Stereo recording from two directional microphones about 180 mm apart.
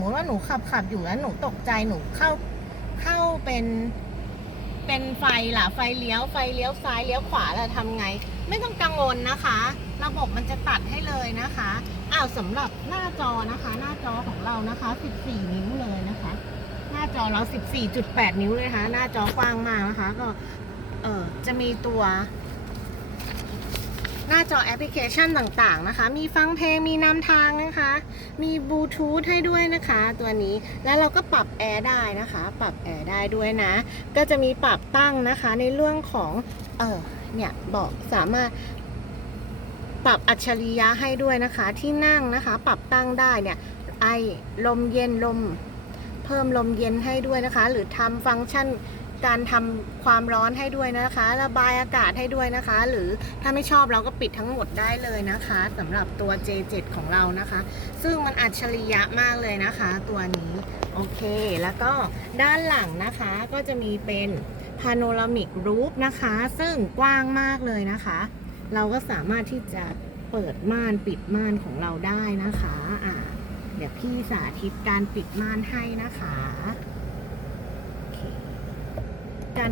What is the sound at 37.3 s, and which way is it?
Speech, 30° left (ahead or behind).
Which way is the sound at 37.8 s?
50° left (ahead or behind).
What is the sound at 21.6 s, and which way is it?
Speech, 80° left.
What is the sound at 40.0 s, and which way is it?
Speech, 50° left (ahead or behind).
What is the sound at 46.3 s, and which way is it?
A woman's voice, 50° left (ahead or behind).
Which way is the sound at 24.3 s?
50° left (ahead or behind).